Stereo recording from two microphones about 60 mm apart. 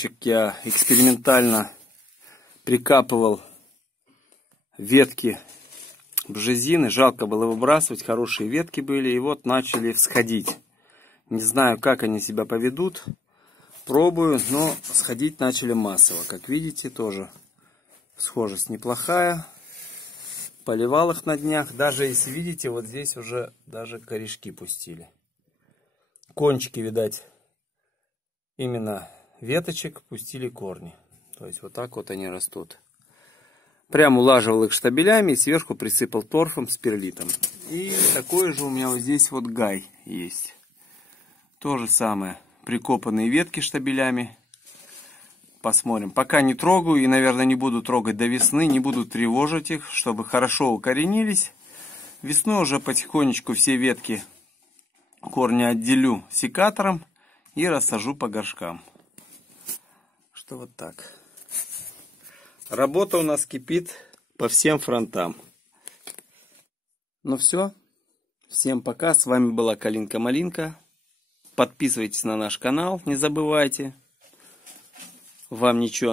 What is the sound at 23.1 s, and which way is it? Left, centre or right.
Speech, left.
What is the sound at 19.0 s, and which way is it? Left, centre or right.
Speech, left.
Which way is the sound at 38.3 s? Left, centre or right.
Left.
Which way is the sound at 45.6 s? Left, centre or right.
Left.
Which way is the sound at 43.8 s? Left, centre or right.
Centre.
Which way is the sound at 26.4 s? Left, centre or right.
Left.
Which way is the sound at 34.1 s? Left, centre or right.
Left.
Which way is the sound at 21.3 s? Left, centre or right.
Left.